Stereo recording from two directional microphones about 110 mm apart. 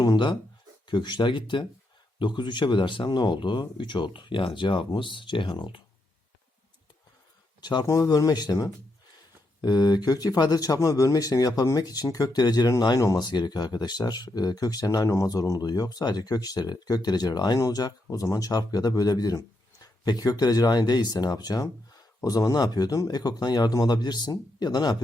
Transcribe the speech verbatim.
durumunda kök üçler gitti. dokuzu üçe bölersem ne oldu? üç oldu. Yani cevabımız Ceyhan oldu. Çarpma ve bölme işlemi. Ee, köklü ifadede çarpma ve bölme işlemi yapabilmek için kök derecelerinin aynı olması gerekiyor arkadaşlar. Ee, kök içlerinin aynı olma zorunluluğu yok. Sadece kök içleri, kök dereceleri aynı olacak. O zaman çarpı ya da bölebilirim. Peki kök dereceleri aynı değilse ne yapacağım? O zaman ne yapıyordum? Ekok'tan yardım alabilirsin ya da ne yapıyordum?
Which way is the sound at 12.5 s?
35° left (ahead or behind).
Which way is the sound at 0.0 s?
40° left (ahead or behind).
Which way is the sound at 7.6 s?
40° left (ahead or behind).